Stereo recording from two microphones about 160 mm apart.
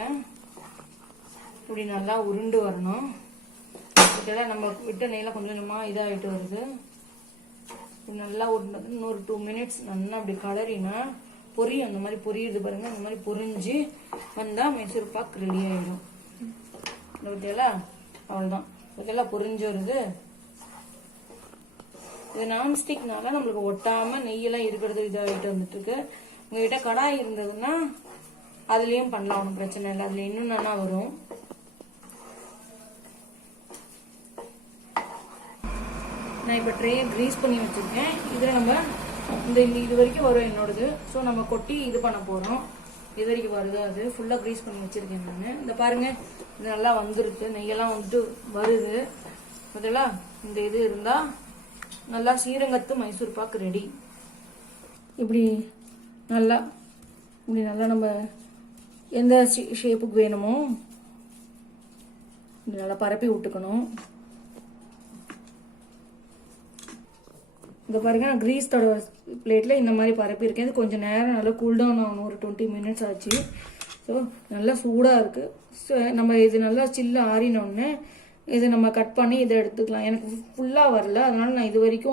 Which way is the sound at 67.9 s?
50° left (ahead or behind).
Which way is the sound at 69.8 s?
60° left (ahead or behind).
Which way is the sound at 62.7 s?
40° left (ahead or behind).